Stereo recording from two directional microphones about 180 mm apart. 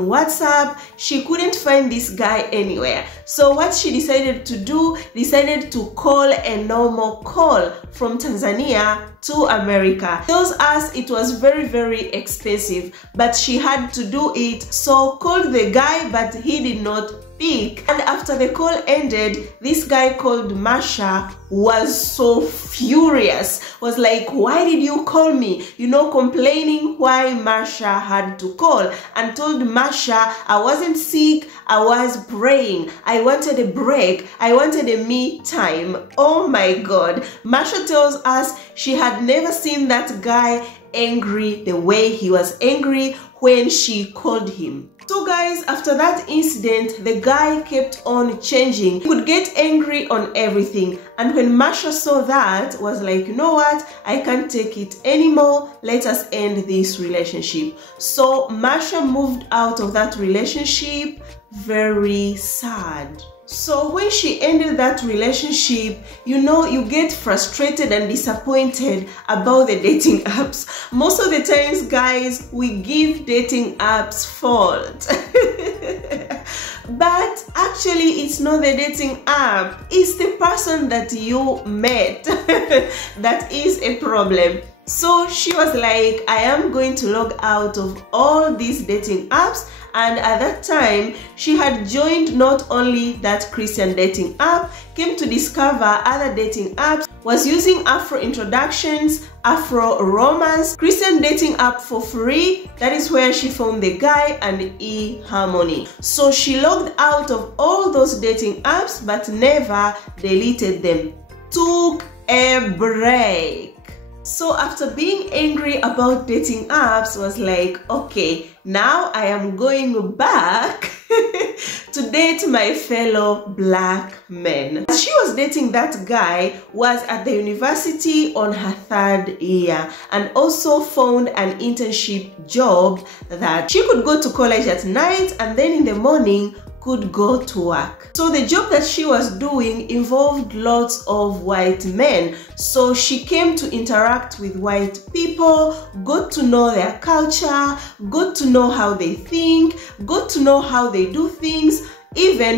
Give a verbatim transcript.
WhatsApp. She couldn't find this guy anywhere. So what she decided to do, decided to call a normal call from Tanzania to America. Tells us it was very, very expensive, but she had to do it. So called the guy, but he did not pick. And after the call ended, this guy called Marsha was so furious, was like, why did you call me? You know, complaining why Marsha had to call, and told Marsha, I wasn't sick, I was praying, I wanted a break, I wanted a me time. Oh my God. Marsha tells us she had never seen that guy angry the way he was angry when she called him. So guys, after that incident, the guy kept on changing. He would get angry on everything. And when Marsha saw that, was like, you know what? I can't take it anymore. Let us end this relationship. So Marsha moved out of that relationship very sad. So when she ended that relationship, you know, you get frustrated and disappointed about the dating apps. Most of the times, guys, we give dating apps fault. But actually, it's not the dating app. It's the person that you met that is a problem. So she was like, I am going to log out of all these dating apps. And at that time, she had joined not only that Christian dating app, came to discover other dating apps, was using Afro Introductions, Afro Romance, Christian dating app for free. That is where she found the guy, and eHarmony. So she logged out of all those dating apps, but never deleted them. Took a break. So after being angry about dating apps, was like, okay, now I am going back to date my fellow black men. As she was dating that guy, was at the university on her third year, and also found an internship job that she could go to college at night and then in the morning could go to work. So the job that she was doing involved lots of white men. So she came to interact with white people, got to know their culture, got to know how they think, got to know how they do things, even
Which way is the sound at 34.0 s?
15° left (ahead or behind).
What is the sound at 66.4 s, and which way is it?
A woman's voice, 15° left (ahead or behind).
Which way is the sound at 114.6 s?
10° left (ahead or behind).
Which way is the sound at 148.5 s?
10° left (ahead or behind).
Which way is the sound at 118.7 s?
15° left (ahead or behind).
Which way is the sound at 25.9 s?
15° left (ahead or behind).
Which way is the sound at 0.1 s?
25° left (ahead or behind).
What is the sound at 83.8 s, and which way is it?
A woman's voice, 15° left (ahead or behind).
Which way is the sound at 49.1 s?
15° left (ahead or behind).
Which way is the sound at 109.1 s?
15° left (ahead or behind).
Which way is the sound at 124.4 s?
10° left (ahead or behind).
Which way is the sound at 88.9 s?
15° left (ahead or behind).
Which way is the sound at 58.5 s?
15° left (ahead or behind).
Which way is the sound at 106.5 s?
15° left (ahead or behind).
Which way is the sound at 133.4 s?
15° left (ahead or behind).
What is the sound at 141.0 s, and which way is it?
Speech, 15° left (ahead or behind).